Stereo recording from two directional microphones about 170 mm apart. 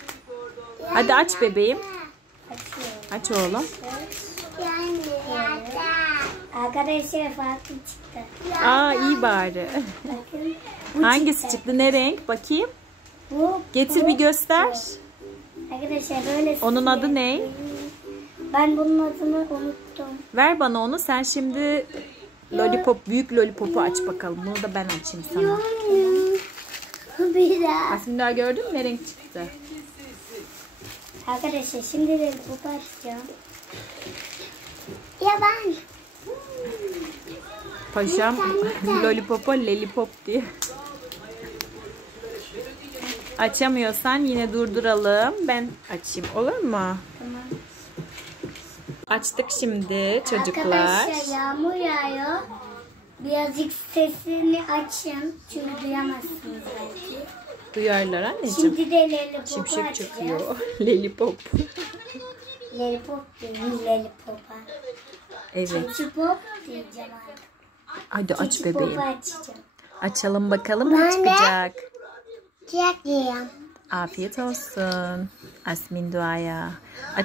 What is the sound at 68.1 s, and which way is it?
Speech, 25° right (ahead or behind).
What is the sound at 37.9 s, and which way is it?
Speech, 10° right (ahead or behind).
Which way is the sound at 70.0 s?
20° right (ahead or behind).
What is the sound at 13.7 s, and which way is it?
A woman's voice, 20° right (ahead or behind).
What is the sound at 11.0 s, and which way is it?
Speech, 10° right (ahead or behind).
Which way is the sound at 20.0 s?
15° right (ahead or behind).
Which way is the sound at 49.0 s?
35° right (ahead or behind).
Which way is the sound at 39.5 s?
10° right (ahead or behind).